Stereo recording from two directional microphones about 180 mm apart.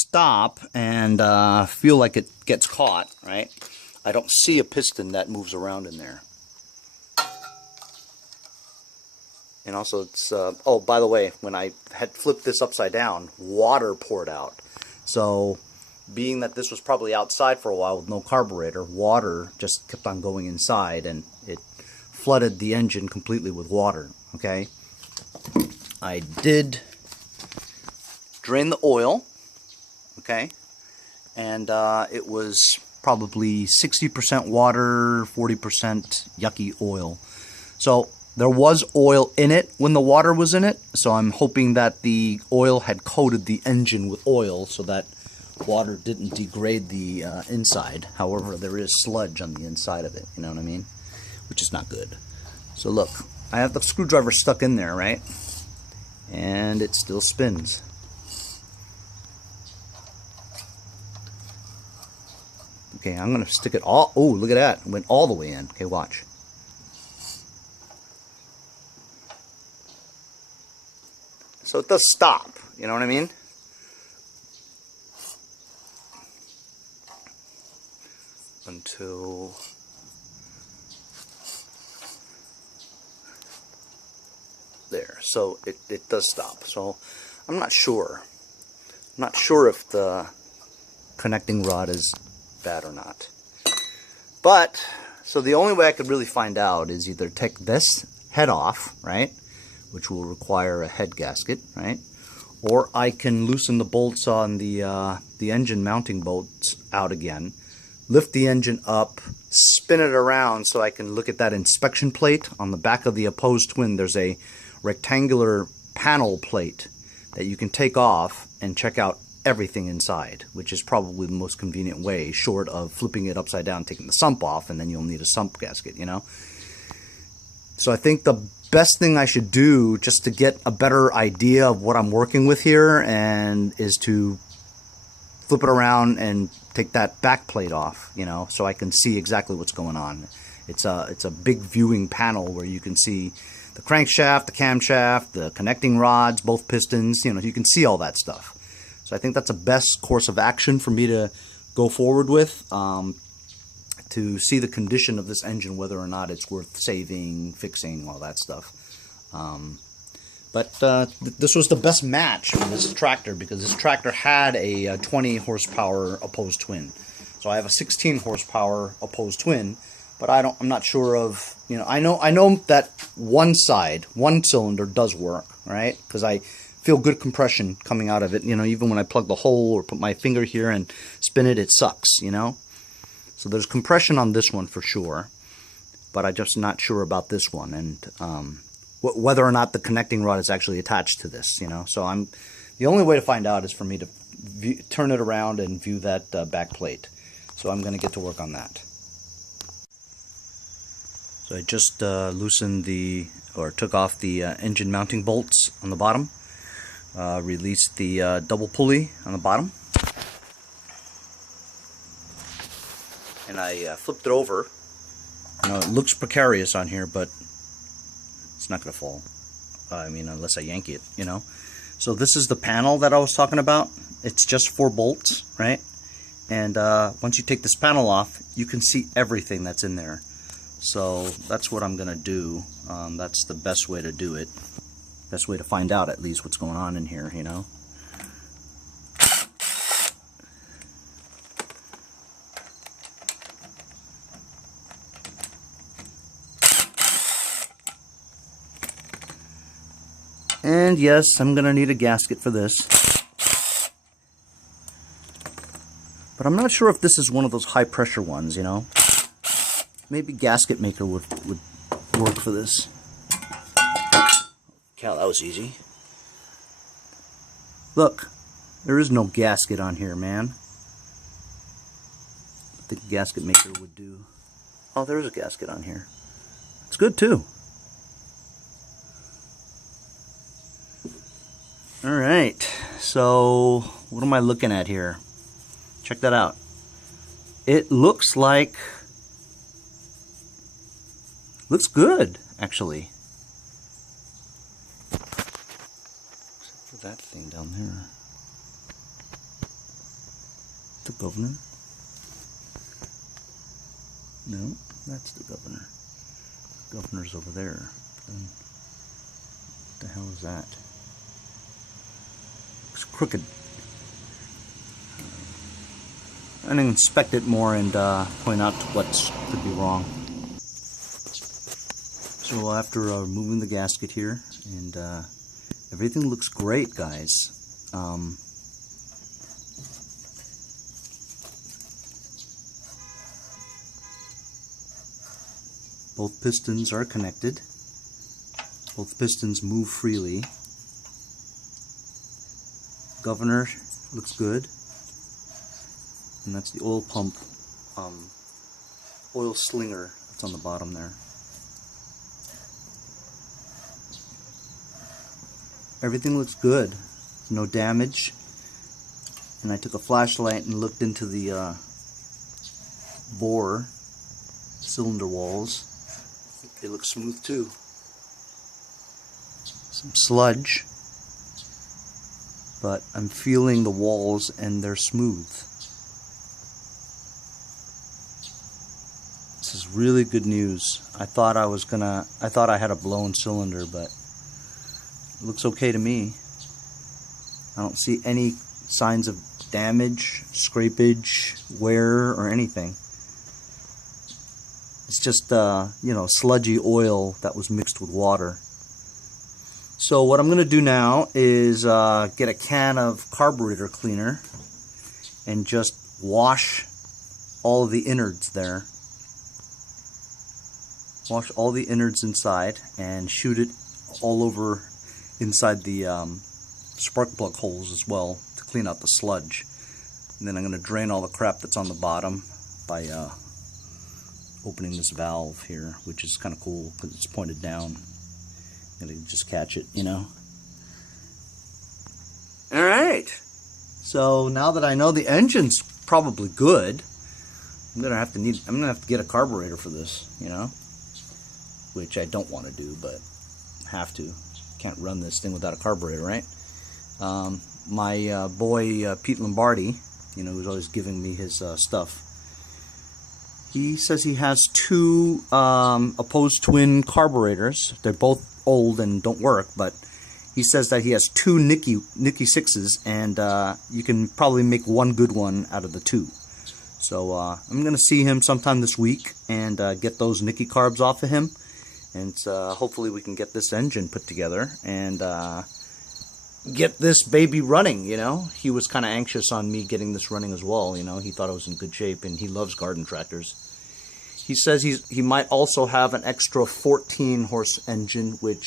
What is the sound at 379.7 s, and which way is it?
Speech, centre (ahead or behind).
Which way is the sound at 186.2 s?
10° left (ahead or behind).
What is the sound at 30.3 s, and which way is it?
Speech, 10° left (ahead or behind).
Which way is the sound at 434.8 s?
25° left (ahead or behind).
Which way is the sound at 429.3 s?
20° left (ahead or behind).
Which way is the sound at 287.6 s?
5° left (ahead or behind).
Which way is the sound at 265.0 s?
40° right (ahead or behind).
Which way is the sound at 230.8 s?
5° left (ahead or behind).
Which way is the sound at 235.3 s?
15° right (ahead or behind).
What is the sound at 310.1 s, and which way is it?
Speech, 15° left (ahead or behind).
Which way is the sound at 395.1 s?
25° left (ahead or behind).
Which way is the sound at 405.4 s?
15° left (ahead or behind).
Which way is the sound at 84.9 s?
10° left (ahead or behind).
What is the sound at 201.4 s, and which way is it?
Speech, 15° right (ahead or behind).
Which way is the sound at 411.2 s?
10° left (ahead or behind).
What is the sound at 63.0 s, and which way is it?
Speech, 15° left (ahead or behind).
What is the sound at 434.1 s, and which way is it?
Cricket, 25° left (ahead or behind).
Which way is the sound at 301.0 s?
40° left (ahead or behind).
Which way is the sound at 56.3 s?
15° left (ahead or behind).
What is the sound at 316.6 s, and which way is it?
Speech, 10° left (ahead or behind).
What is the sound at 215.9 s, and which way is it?
Speech, 10° left (ahead or behind).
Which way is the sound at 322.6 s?
20° left (ahead or behind).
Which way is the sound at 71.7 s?
15° left (ahead or behind).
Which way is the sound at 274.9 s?
15° right (ahead or behind).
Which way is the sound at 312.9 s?
15° left (ahead or behind).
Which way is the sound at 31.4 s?
30° left (ahead or behind).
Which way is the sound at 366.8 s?
5° right (ahead or behind).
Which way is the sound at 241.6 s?
5° left (ahead or behind).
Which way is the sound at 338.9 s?
20° left (ahead or behind).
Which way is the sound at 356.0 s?
20° left (ahead or behind).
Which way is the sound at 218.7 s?
10° left (ahead or behind).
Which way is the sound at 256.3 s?
10° right (ahead or behind).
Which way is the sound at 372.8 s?
5° right (ahead or behind).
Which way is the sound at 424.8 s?
5° left (ahead or behind).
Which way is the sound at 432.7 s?
10° left (ahead or behind).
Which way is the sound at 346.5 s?
20° left (ahead or behind).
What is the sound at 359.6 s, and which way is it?
Speech, 25° left (ahead or behind).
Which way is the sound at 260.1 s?
20° right (ahead or behind).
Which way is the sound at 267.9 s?
15° right (ahead or behind).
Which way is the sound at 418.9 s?
5° left (ahead or behind).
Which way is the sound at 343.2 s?
15° left (ahead or behind).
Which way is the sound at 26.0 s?
5° left (ahead or behind).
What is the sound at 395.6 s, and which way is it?
Speech, 20° left (ahead or behind).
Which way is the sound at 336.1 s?
20° left (ahead or behind).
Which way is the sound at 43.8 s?
30° left (ahead or behind).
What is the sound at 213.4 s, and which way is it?
Cricket, 5° left (ahead or behind).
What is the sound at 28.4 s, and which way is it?
Speech, 5° left (ahead or behind).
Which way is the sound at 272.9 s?
20° right (ahead or behind).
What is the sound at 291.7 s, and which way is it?
Speech, 15° left (ahead or behind).